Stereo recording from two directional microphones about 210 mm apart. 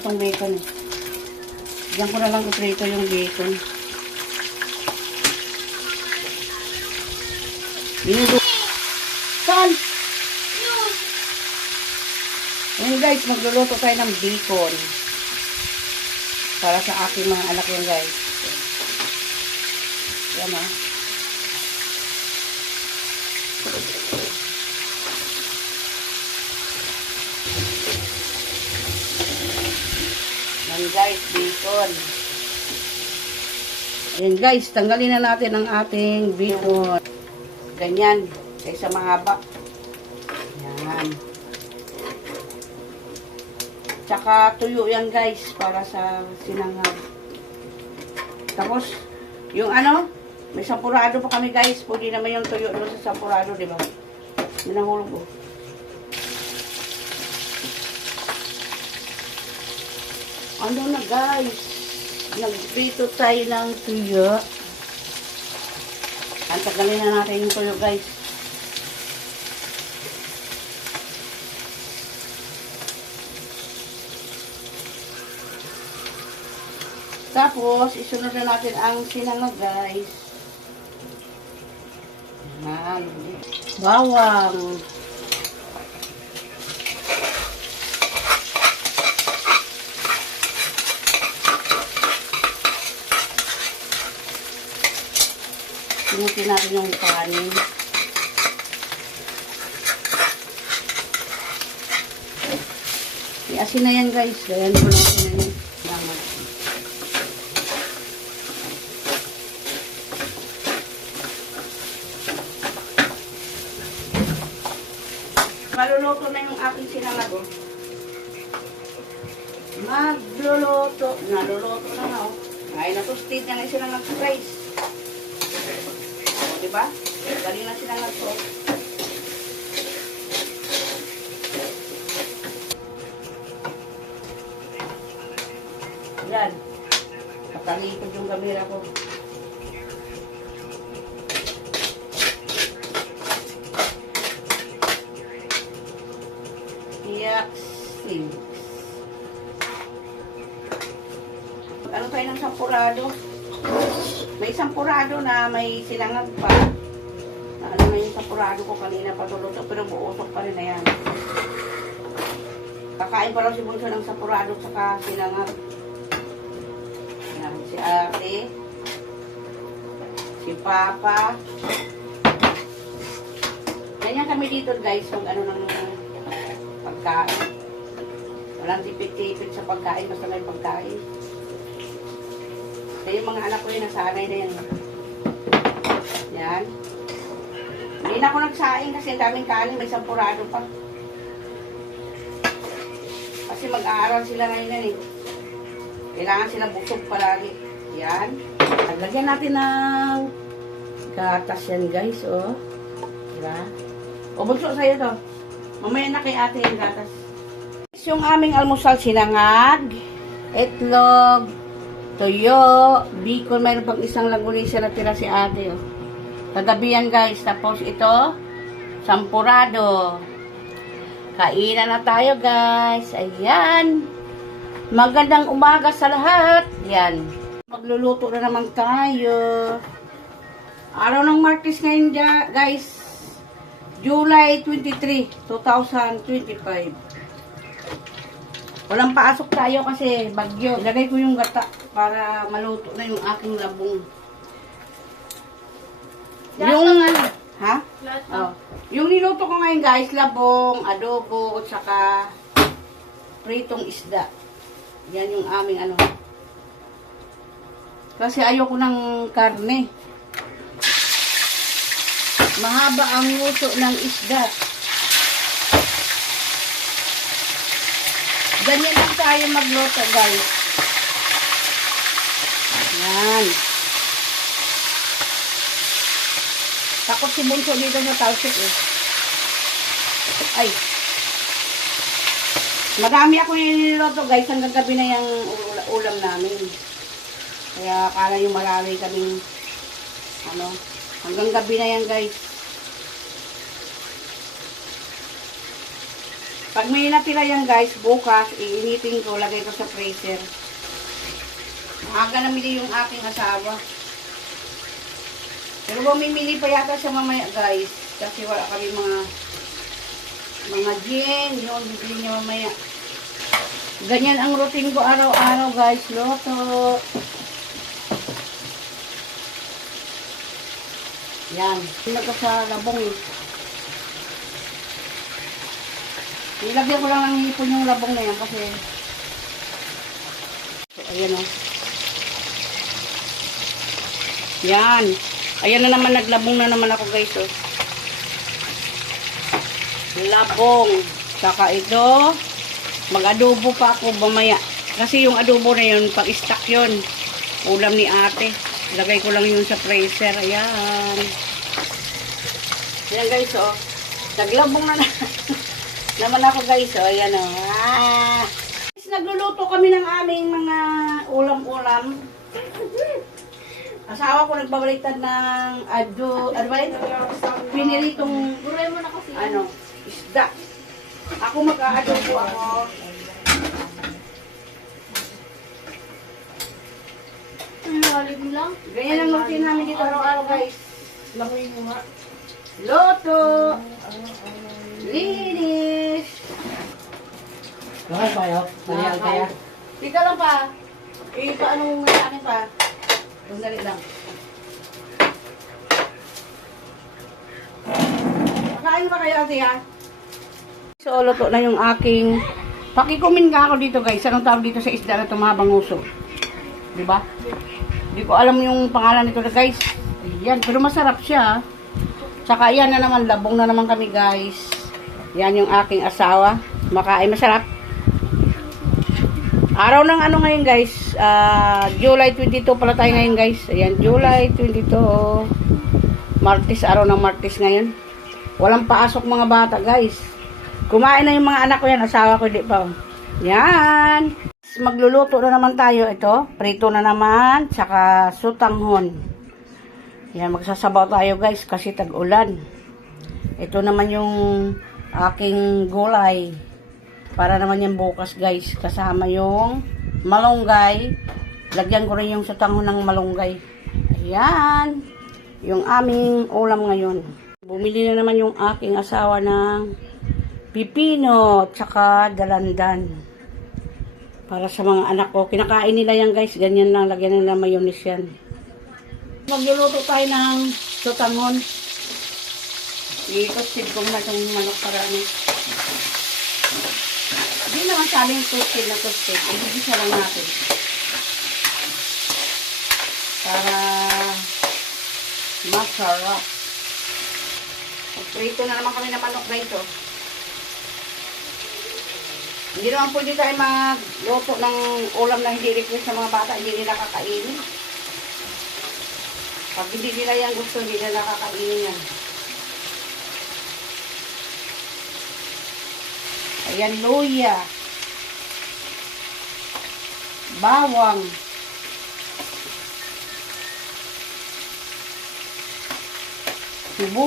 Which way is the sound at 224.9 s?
20° left (ahead or behind).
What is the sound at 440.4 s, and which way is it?
A woman's voice, 5° left (ahead or behind).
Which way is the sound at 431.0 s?
Centre (ahead or behind).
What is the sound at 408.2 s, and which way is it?
A man's voice, 10° left (ahead or behind).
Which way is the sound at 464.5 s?
35° left (ahead or behind).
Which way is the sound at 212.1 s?
15° left (ahead or behind).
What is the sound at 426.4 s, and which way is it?
A woman's voice, centre (ahead or behind).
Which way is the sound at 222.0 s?
10° left (ahead or behind).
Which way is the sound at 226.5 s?
15° left (ahead or behind).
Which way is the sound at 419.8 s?
5° right (ahead or behind).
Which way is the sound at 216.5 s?
20° left (ahead or behind).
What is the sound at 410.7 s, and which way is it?
Speech, 20° left (ahead or behind).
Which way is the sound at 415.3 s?
5° left (ahead or behind).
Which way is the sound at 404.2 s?
30° left (ahead or behind).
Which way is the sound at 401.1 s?
5° left (ahead or behind).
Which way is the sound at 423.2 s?
Centre (ahead or behind).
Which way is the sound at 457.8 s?
25° left (ahead or behind).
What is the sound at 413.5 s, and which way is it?
A man's voice, 15° left (ahead or behind).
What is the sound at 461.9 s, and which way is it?
Speech, 10° left (ahead or behind).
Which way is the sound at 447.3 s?
15° left (ahead or behind).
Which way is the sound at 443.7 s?
10° left (ahead or behind).